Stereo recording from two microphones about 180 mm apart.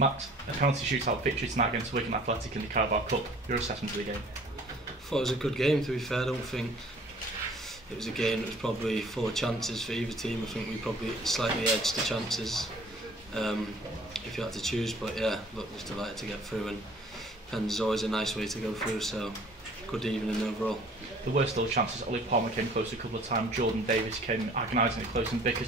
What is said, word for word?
Max, a penalty shootout victory tonight against Wigan Athletic in the Carabao Cup. Your assessment of the game? I thought it was a good game, to be fair. I don't think it was a game that was probably full of chances for either team. I think we probably slightly edged the chances um, if you had to choose. But yeah, look, just delighted to get through, and pens is always a nice way to go through, so good evening overall. There were still chances. Ollie Palmer came close a couple of times, Jordan Davis came agonisingly close, and Vickers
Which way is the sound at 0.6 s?
40° right (ahead or behind).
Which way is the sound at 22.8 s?
35° right (ahead or behind).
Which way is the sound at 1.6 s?
50° right (ahead or behind).